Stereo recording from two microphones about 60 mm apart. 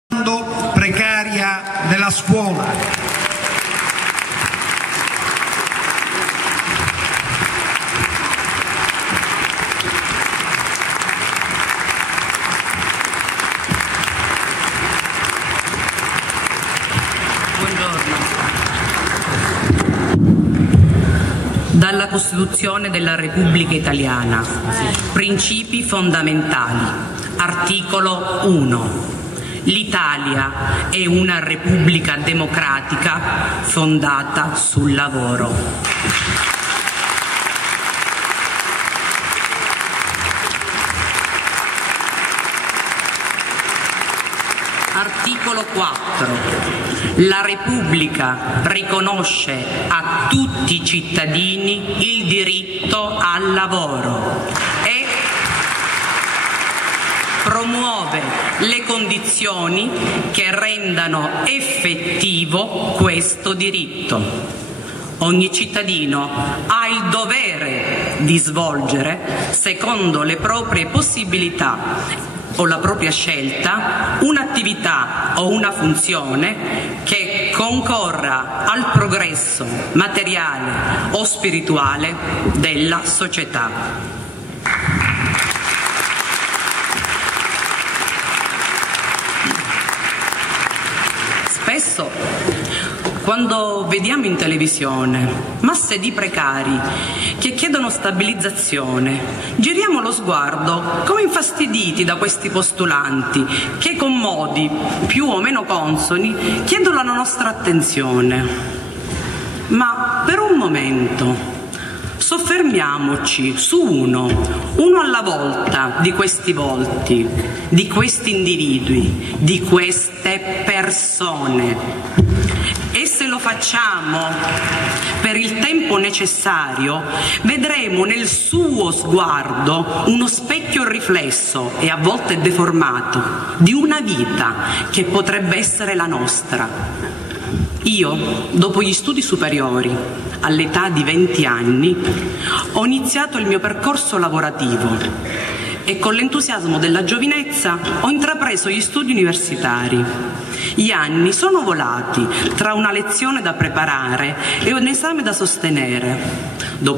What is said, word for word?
precaria della scuola. Dalla Costituzione della Repubblica Italiana. Principi fondamentali. Articolo uno. L'Italia è una Repubblica democratica fondata sul lavoro. Articolo quattro. La Repubblica riconosce a tutti i cittadini il diritto al lavoro e promuove le condizioni che rendano effettivo questo diritto. Ogni cittadino ha il dovere di svolgere, secondo le proprie possibilità o la propria scelta, un'attività o una funzione che concorra al progresso materiale o spirituale della società. Spesso, quando vediamo in televisione masse di precari che chiedono stabilizzazione, giriamo lo sguardo come infastiditi da questi postulanti che con modi più o meno consoni chiedono la nostra attenzione. Ma per un momento soffermiamoci su uno, uno alla volta di questi volti, di questi individui, di queste persone. E se lo facciamo per il tempo necessario, vedremo nel suo sguardo uno specchio riflesso e a volte deformato di una vita che potrebbe essere la nostra. Io, dopo gli studi superiori, all'età di venti anni, ho iniziato il mio percorso lavorativo e con l'entusiasmo della giovinezza ho intrapreso gli studi universitari. Gli anni sono volati tra una lezione da preparare e un esame da sostenere. Dopo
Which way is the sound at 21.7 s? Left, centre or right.
Right.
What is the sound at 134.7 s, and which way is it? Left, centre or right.
Speech, centre.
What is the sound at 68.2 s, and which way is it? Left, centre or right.
A man's voice, right.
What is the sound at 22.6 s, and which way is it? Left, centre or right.
A man's voice, right.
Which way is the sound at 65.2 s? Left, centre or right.
Right.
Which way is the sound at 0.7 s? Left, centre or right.
Centre.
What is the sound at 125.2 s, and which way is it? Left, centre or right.
A man's voice, right.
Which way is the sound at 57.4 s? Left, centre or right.
Centre.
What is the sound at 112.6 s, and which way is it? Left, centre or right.
A man's voice, right.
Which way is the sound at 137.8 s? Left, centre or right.
Centre.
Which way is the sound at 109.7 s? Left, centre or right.
Right.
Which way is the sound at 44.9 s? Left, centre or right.
Right.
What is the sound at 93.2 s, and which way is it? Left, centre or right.
A woman's voice, right.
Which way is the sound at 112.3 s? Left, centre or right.
Centre.